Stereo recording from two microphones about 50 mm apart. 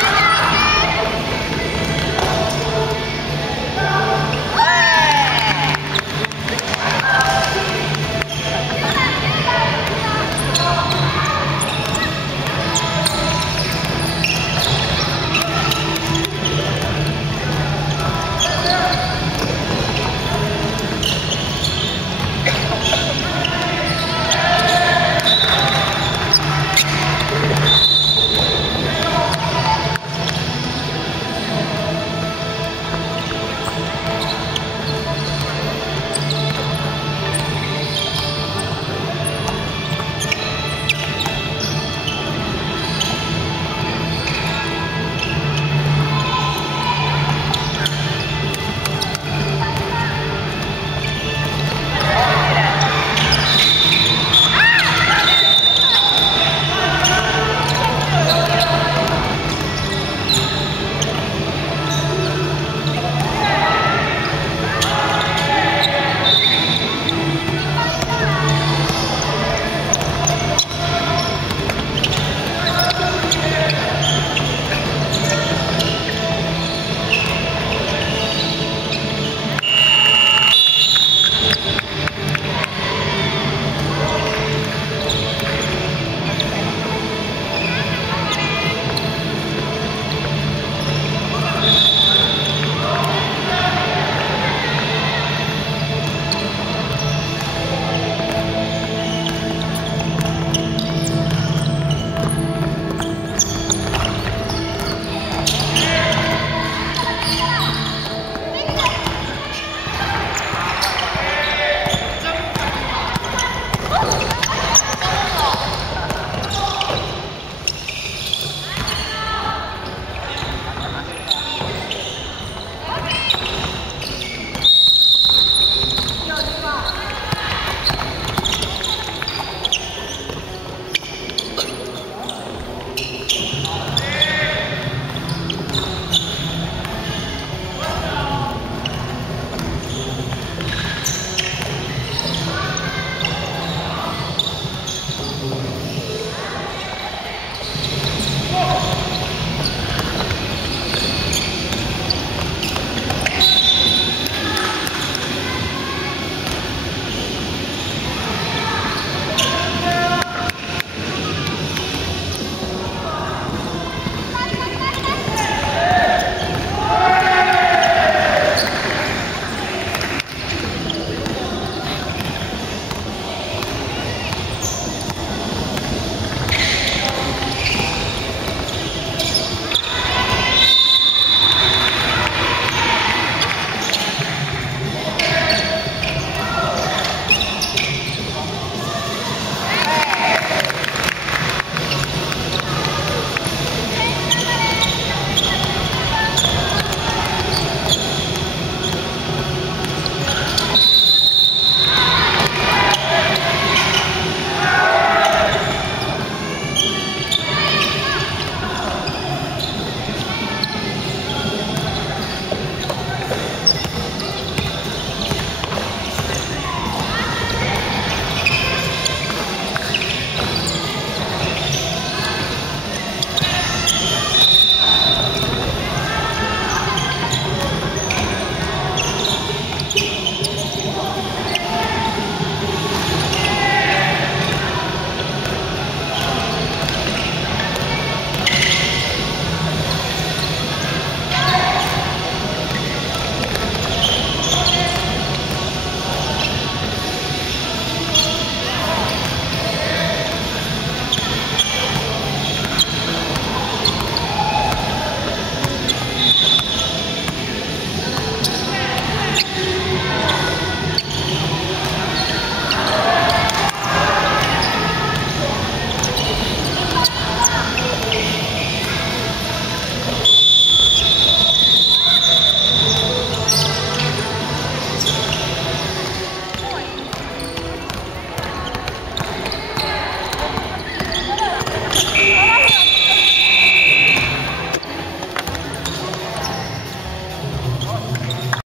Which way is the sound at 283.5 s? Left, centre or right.
Centre.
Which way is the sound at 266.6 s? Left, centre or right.
Centre.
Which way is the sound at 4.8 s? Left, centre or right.
Right.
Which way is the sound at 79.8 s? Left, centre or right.
Centre.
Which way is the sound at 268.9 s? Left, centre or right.
Centre.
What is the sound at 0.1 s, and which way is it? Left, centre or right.
Crowd, right.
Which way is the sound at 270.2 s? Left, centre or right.
Left.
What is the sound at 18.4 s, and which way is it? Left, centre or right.
Basketball bounce, centre.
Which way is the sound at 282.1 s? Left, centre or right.
Left.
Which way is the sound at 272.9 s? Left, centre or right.
Centre.